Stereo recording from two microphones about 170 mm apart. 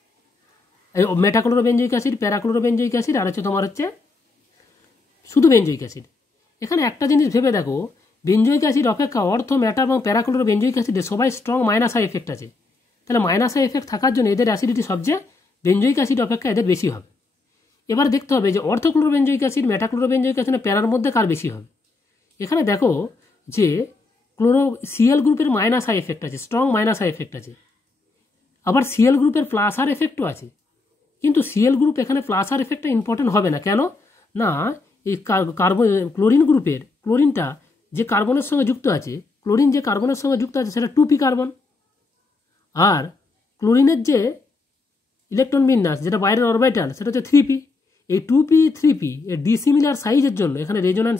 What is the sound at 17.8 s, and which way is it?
A woman's voice, 20° left (ahead or behind).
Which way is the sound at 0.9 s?
15° left (ahead or behind).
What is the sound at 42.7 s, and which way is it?
Speech, 20° left (ahead or behind).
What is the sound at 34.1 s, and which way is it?
Speech, 15° left (ahead or behind).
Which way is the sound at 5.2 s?
15° left (ahead or behind).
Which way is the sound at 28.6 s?
15° left (ahead or behind).